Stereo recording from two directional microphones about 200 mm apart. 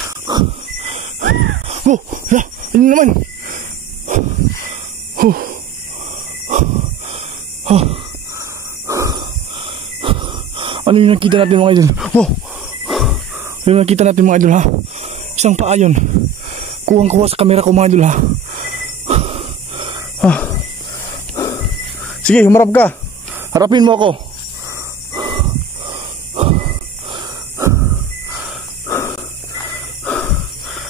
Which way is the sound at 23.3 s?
15° right (ahead or behind).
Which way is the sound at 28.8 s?
15° left (ahead or behind).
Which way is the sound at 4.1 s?
35° right (ahead or behind).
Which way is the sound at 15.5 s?
35° right (ahead or behind).